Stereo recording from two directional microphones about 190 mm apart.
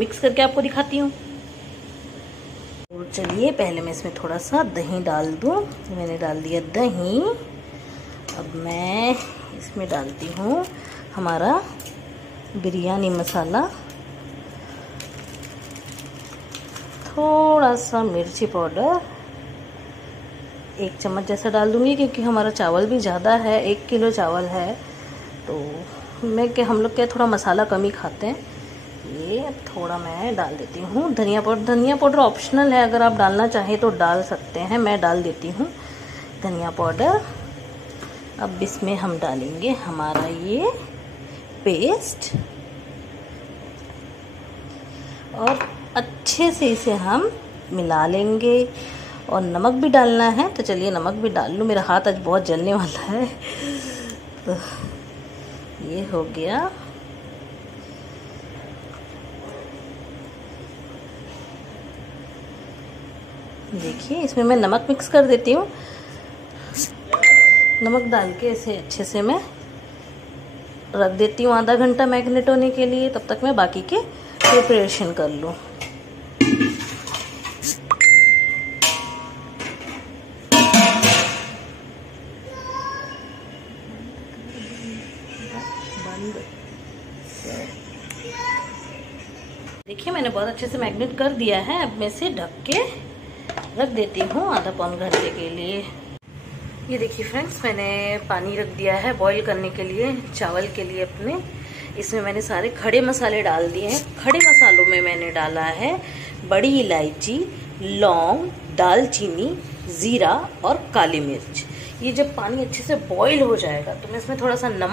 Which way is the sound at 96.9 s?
10° left (ahead or behind).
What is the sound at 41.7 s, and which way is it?
A woman's voice, 15° left (ahead or behind).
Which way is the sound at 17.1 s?
5° right (ahead or behind).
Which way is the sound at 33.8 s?
Centre (ahead or behind).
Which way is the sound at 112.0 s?
15° left (ahead or behind).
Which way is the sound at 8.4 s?
15° left (ahead or behind).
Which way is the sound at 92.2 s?
10° left (ahead or behind).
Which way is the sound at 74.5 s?
20° left (ahead or behind).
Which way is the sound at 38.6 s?
Centre (ahead or behind).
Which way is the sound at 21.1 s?
Centre (ahead or behind).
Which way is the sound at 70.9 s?
Centre (ahead or behind).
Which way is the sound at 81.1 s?
Centre (ahead or behind).